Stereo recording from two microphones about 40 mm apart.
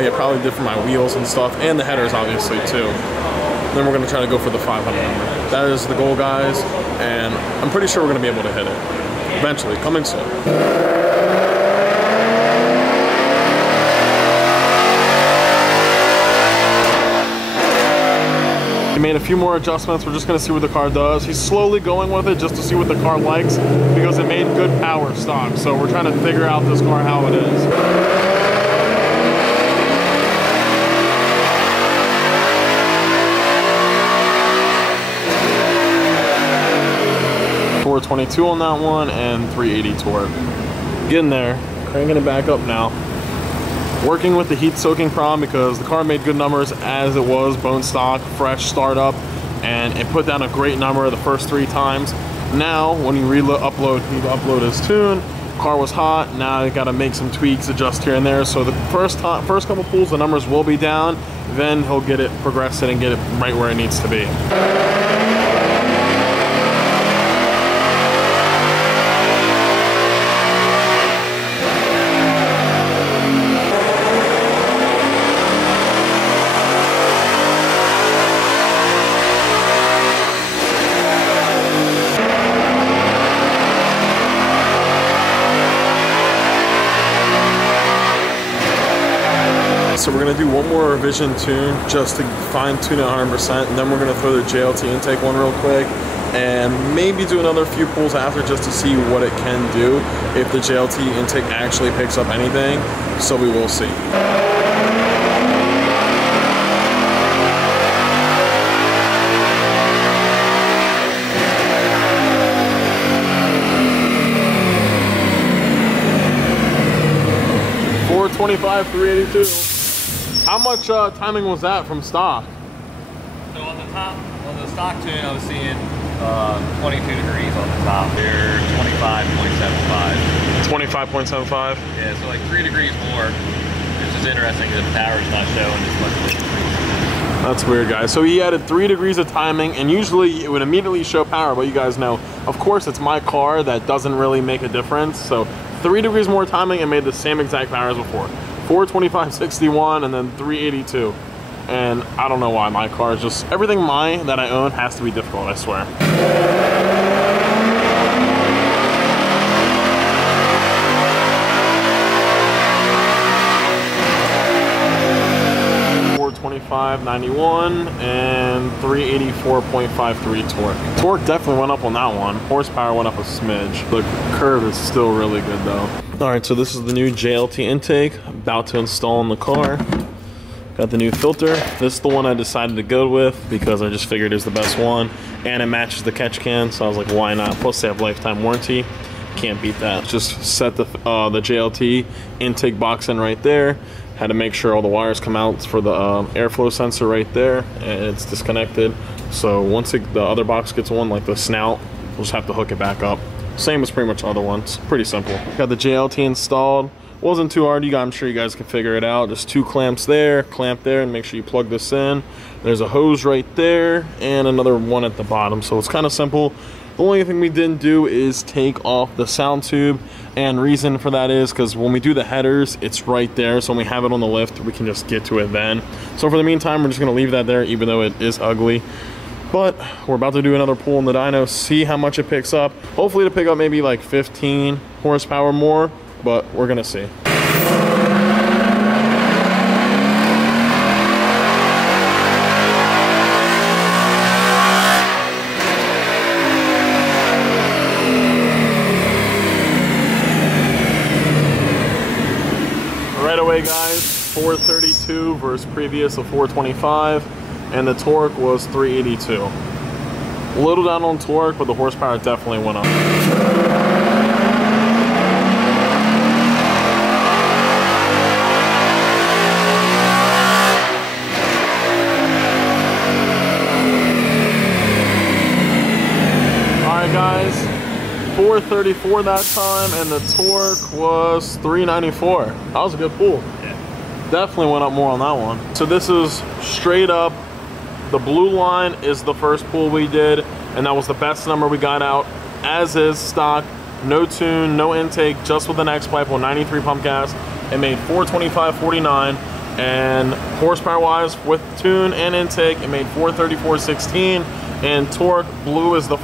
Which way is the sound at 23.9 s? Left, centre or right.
Centre.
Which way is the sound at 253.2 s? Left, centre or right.
Centre.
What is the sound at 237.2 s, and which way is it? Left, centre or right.
Vehicle, centre.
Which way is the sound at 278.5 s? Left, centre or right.
Centre.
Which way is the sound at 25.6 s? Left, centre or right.
Centre.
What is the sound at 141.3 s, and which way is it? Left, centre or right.
Speech, centre.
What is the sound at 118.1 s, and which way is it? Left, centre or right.
Speech, centre.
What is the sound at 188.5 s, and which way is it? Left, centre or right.
Speech, centre.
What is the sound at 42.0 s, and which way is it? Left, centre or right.
Speech, centre.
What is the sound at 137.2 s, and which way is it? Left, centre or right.
Vehicle, centre.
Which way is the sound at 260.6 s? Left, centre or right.
Centre.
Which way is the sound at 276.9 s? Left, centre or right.
Centre.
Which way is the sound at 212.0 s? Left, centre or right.
Centre.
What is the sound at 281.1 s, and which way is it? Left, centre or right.
Speech, centre.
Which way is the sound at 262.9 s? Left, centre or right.
Centre.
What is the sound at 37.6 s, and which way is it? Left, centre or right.
Speech, centre.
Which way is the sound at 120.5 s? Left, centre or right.
Centre.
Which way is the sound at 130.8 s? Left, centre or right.
Right.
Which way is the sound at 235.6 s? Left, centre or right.
Centre.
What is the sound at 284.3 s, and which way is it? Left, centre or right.
Speech, centre.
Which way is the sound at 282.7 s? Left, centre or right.
Centre.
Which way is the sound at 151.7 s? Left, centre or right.
Centre.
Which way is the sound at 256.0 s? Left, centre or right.
Centre.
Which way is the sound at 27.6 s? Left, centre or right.
Centre.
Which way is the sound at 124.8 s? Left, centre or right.
Centre.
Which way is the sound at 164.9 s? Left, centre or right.
Centre.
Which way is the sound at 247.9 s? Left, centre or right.
Centre.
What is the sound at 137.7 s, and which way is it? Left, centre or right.
Speech, centre.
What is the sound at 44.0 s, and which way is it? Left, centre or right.
Speech, centre.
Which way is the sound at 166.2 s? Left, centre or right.
Centre.